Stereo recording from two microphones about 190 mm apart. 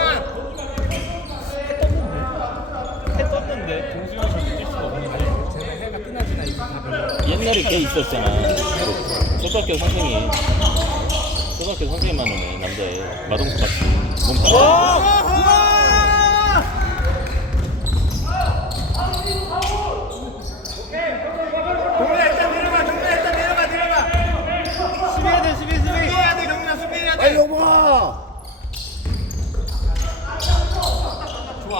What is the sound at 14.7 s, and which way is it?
Speech, 35° left (ahead or behind).